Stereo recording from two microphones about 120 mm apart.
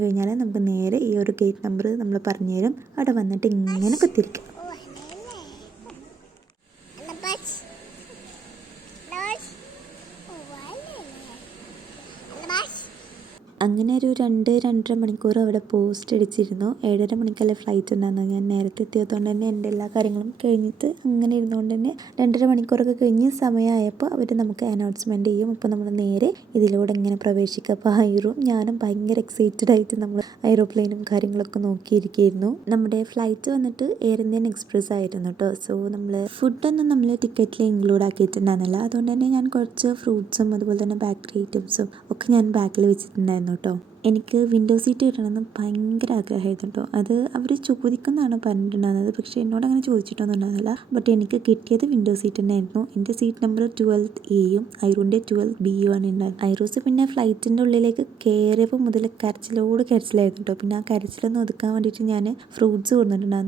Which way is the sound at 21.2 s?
35° right (ahead or behind).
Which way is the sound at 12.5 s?
40° left (ahead or behind).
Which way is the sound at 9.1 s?
5° left (ahead or behind).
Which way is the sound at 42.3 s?
45° right (ahead or behind).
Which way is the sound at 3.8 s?
25° right (ahead or behind).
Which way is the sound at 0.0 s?
20° right (ahead or behind).